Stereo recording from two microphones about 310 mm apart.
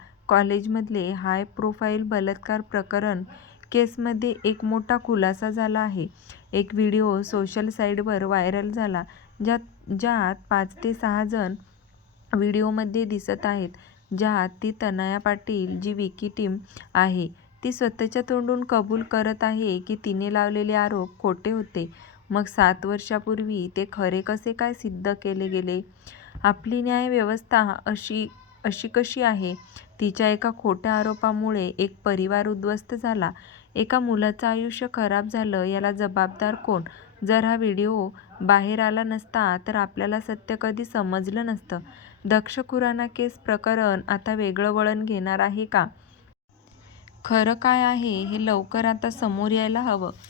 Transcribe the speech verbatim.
कॉलेजमधले high profile बलात्कार प्रकरण केसमध्ये एक मोठा खुलासा झाला आहे. एक व्हिडिओ सोशल साईटवर व्हायरल झाला ज्यात ज्यात पाच ते सहा जण व्हिडिओमध्ये दिसत आहेत, ज्यात ती तनया पाटील जी विकी टीम आहे ती स्वतःच्या तोंडून कबूल करत आहे की तिने लावलेले आरोप खोटे होते. मग सात वर्षापूर्वी ते खरे कसे काय सिद्ध केले गेले? आपली न्यायव्यवस्था अशी अशी कशी आहे? तिच्या एका खोट्या आरोपामुळे एक परिवार उद्ध्वस्त झाला, एका मुलाचं आयुष्य खराब झालं. याला जबाबदार कोण? जर हा व्हिडिओ बाहेर आला नसता तर आपल्याला सत्य कधी समजलं नसतं. दक्ष खुराना केस प्रकरण आता वेगळं वळण घेणार आहे का? खरं काय आहे हे लवकर आता समोर यायला हवं.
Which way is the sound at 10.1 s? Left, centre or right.
Left.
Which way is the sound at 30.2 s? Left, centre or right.
Left.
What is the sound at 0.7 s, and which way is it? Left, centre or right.
A woman's voice, left.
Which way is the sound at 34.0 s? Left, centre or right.
Left.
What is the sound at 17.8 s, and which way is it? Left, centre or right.
A woman's voice, left.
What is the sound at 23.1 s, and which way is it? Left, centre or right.
A woman's voice, left.